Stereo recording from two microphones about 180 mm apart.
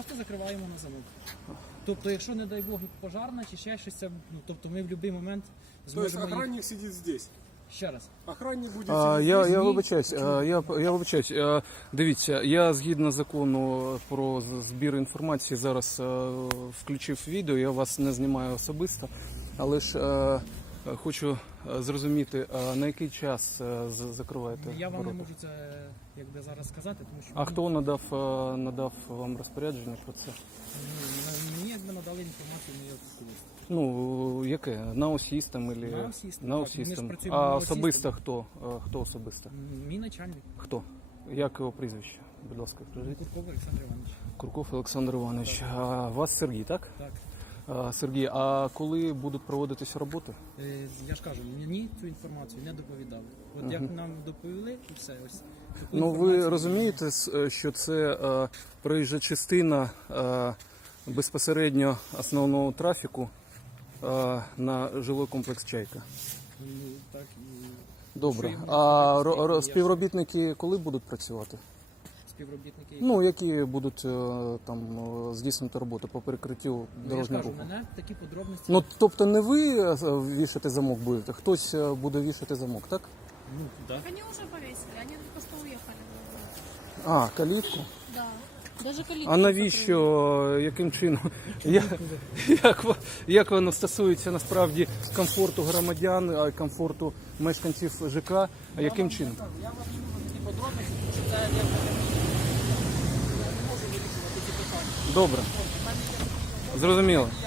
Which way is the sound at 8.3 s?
15° left (ahead or behind).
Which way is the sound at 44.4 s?
5° left (ahead or behind).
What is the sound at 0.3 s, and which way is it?
Speech, 50° left (ahead or behind).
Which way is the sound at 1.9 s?
75° left (ahead or behind).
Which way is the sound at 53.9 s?
70° left (ahead or behind).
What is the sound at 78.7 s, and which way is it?
Speech, 20° left (ahead or behind).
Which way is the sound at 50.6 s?
65° left (ahead or behind).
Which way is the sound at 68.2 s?
20° left (ahead or behind).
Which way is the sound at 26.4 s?
65° left (ahead or behind).